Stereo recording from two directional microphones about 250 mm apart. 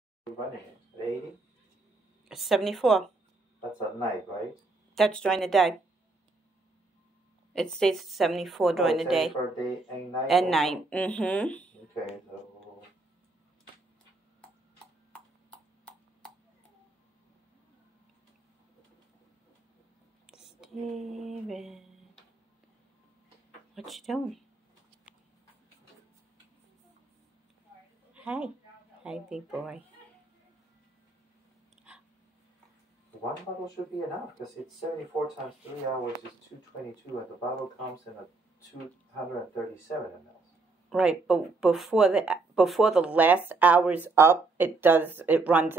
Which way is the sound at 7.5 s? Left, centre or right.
Centre.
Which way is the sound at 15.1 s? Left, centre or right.
Centre.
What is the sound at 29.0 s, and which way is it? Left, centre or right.
Speech, centre.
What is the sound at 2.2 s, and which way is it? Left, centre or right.
A woman's voice, centre.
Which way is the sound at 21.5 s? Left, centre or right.
Centre.